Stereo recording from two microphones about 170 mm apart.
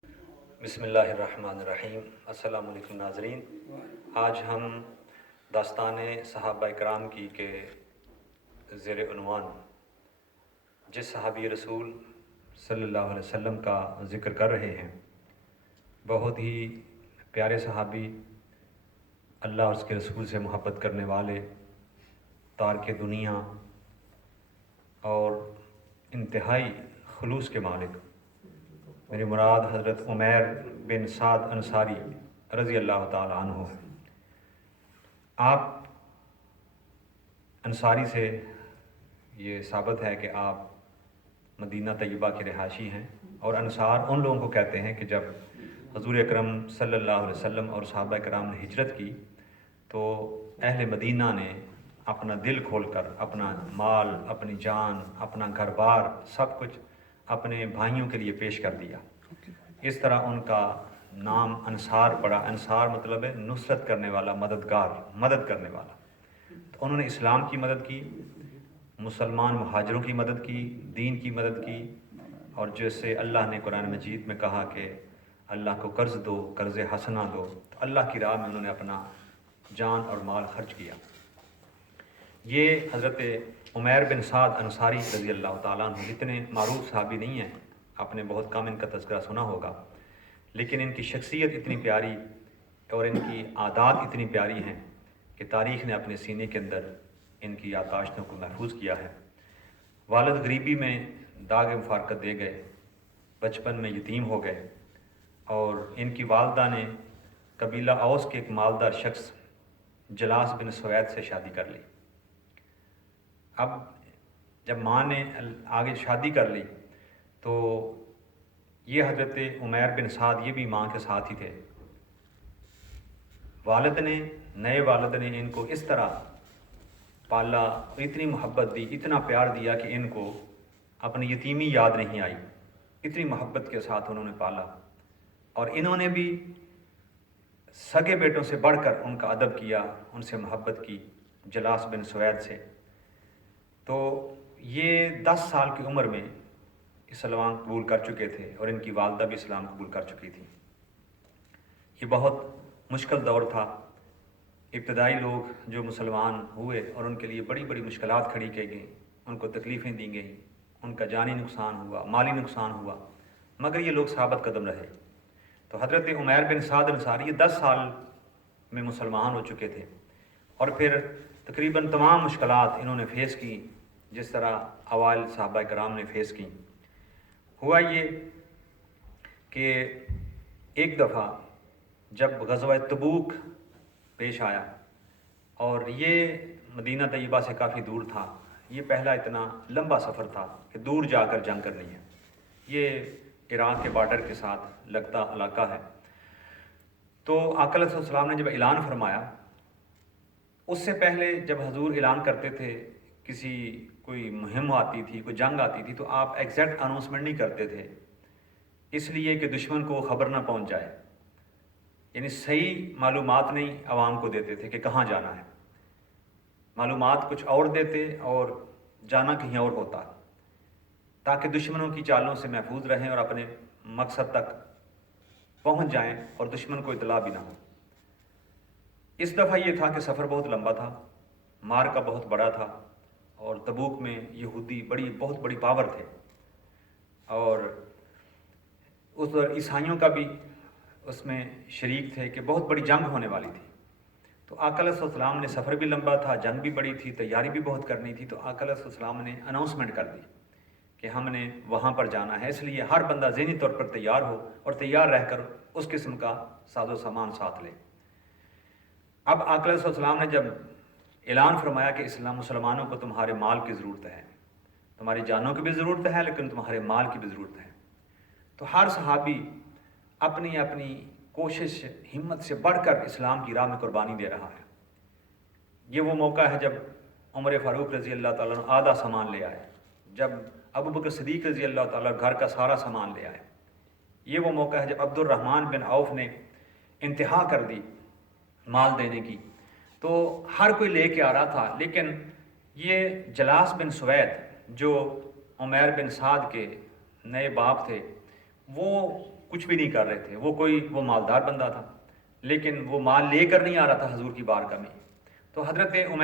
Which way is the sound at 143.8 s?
45° right (ahead or behind).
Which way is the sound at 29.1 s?
45° right (ahead or behind).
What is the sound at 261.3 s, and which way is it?
A man's voice, 40° right (ahead or behind).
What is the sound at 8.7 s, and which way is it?
Speech, 40° right (ahead or behind).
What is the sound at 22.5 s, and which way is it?
Speech, 45° right (ahead or behind).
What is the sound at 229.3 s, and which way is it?
A man's voice, 45° right (ahead or behind).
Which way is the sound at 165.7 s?
40° right (ahead or behind).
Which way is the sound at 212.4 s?
45° right (ahead or behind).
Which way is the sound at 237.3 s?
45° right (ahead or behind).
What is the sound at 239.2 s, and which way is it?
A man's voice, 45° right (ahead or behind).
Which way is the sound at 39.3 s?
45° right (ahead or behind).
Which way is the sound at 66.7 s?
45° right (ahead or behind).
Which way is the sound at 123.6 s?
45° right (ahead or behind).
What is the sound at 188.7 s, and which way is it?
A man's voice, 45° right (ahead or behind).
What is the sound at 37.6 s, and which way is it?
A man's voice, 45° right (ahead or behind).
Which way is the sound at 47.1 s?
45° right (ahead or behind).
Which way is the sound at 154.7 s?
45° right (ahead or behind).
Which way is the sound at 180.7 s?
45° right (ahead or behind).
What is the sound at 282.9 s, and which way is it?
A man's voice, 45° right (ahead or behind).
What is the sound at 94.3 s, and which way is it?
A man's voice, 45° right (ahead or behind).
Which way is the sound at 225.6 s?
45° right (ahead or behind).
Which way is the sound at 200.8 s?
45° right (ahead or behind).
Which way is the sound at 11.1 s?
40° right (ahead or behind).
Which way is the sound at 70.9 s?
45° right (ahead or behind).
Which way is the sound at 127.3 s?
45° right (ahead or behind).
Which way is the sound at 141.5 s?
45° right (ahead or behind).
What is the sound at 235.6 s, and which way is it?
A man's voice, 45° right (ahead or behind).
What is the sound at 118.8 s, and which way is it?
A man's voice, 45° right (ahead or behind).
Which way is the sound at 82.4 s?
45° right (ahead or behind).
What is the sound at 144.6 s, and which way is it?
A man's voice, 45° right (ahead or behind).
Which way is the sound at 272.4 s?
40° right (ahead or behind).